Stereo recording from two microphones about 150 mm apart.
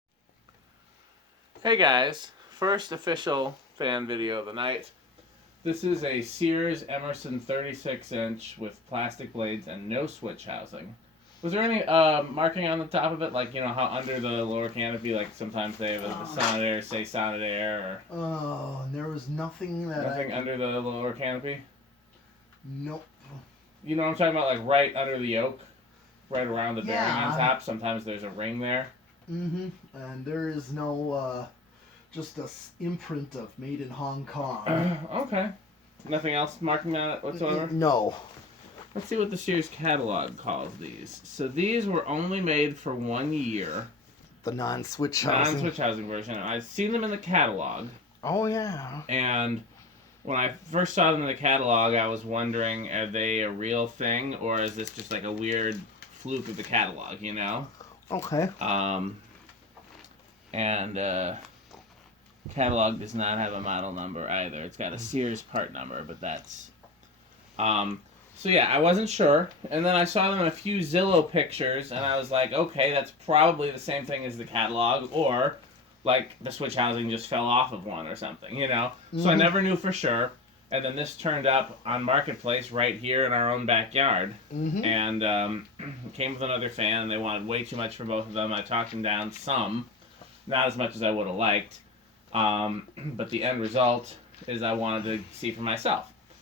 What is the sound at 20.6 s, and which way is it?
Speech, 40° right (ahead or behind).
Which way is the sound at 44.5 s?
25° left (ahead or behind).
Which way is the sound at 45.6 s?
50° right (ahead or behind).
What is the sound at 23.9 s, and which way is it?
Speech, 45° right (ahead or behind).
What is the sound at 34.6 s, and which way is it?
Speech, 40° right (ahead or behind).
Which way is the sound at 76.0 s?
40° right (ahead or behind).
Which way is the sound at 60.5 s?
50° right (ahead or behind).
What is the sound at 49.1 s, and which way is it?
Speech, 50° right (ahead or behind).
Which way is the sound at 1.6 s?
30° right (ahead or behind).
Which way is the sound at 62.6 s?
50° right (ahead or behind).